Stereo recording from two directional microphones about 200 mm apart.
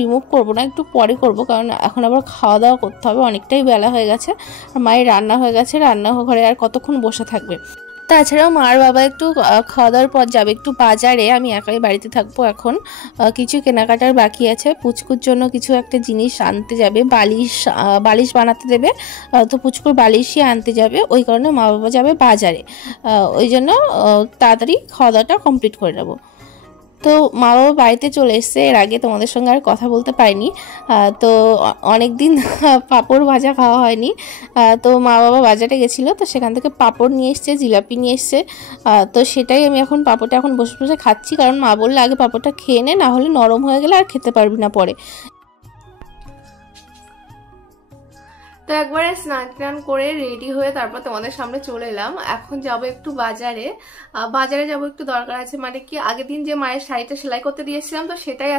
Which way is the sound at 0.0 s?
35° left (ahead or behind).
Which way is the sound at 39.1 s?
40° left (ahead or behind).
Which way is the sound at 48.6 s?
5° right (ahead or behind).